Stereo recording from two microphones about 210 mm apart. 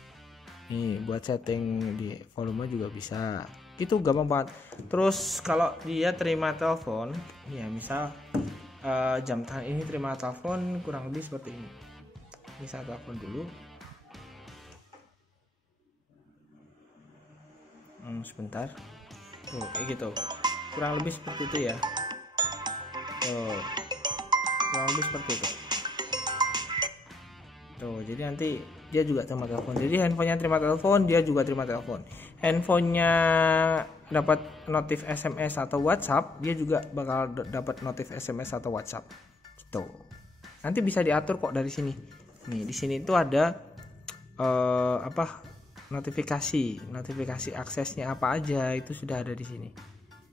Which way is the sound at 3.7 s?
20° left (ahead or behind).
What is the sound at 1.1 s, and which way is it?
Speech, 20° left (ahead or behind).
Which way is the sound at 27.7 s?
5° left (ahead or behind).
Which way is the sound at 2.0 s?
20° left (ahead or behind).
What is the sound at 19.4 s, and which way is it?
Speech, 20° right (ahead or behind).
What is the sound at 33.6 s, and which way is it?
A man's voice, 10° left (ahead or behind).